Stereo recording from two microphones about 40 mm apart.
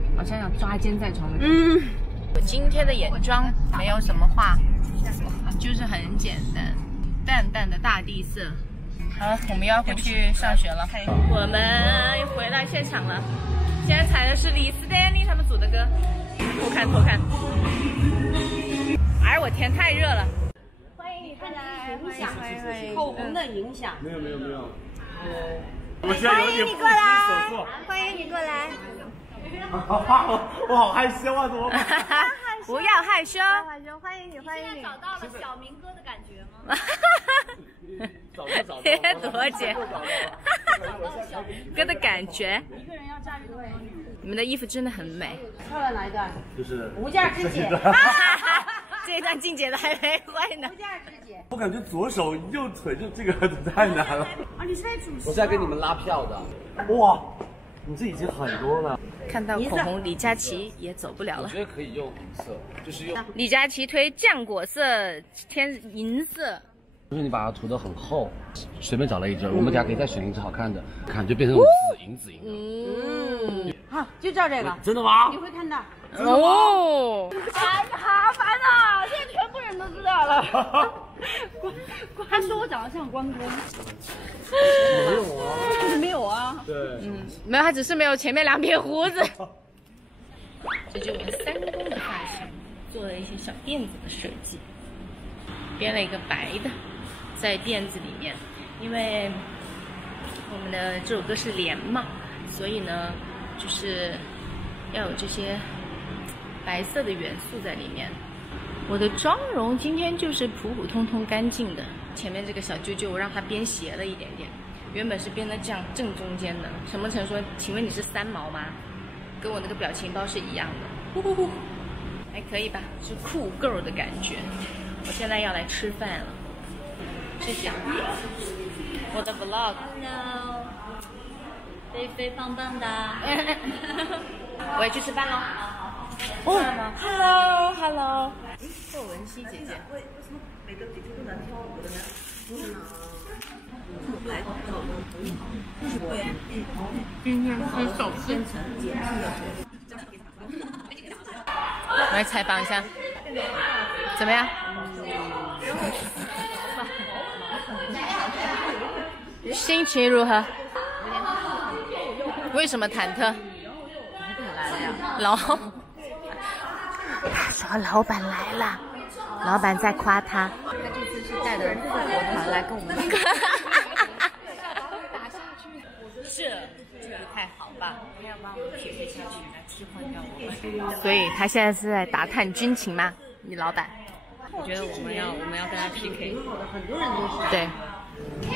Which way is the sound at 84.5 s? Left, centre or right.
Centre.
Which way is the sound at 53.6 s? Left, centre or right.
Left.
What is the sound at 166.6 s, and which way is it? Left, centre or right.
Chatter, right.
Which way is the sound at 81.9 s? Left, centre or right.
Centre.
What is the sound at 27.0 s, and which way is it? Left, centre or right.
A man's voice, left.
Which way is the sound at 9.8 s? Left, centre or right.
Right.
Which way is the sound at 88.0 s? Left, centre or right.
Centre.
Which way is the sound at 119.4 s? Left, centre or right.
Right.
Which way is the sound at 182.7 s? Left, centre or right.
Centre.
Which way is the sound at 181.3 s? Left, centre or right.
Right.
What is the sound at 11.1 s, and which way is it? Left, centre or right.
Music, right.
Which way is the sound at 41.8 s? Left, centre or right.
Centre.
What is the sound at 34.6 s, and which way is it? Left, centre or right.
Speech, left.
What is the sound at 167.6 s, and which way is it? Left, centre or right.
Speech, right.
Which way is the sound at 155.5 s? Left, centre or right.
Centre.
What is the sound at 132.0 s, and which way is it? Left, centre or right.
Speech, right.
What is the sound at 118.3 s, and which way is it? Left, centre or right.
A woman's voice, centre.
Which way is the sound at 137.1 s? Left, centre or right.
Right.